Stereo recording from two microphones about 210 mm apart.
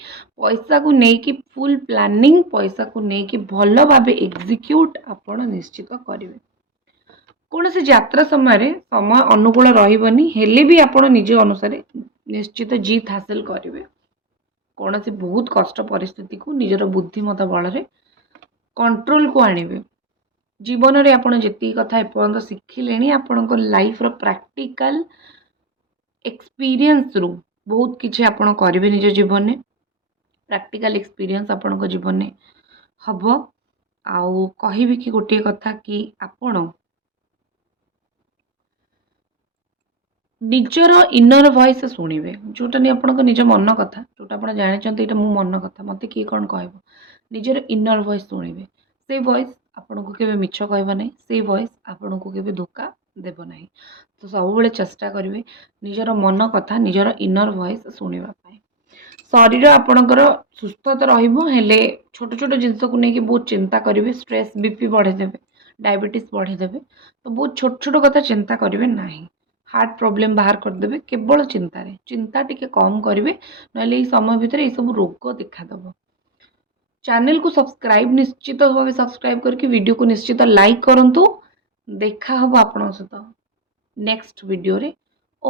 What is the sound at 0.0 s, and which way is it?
A woman's voice, 50° right (ahead or behind).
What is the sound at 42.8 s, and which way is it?
Speech, 50° right (ahead or behind).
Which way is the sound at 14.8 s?
55° right (ahead or behind).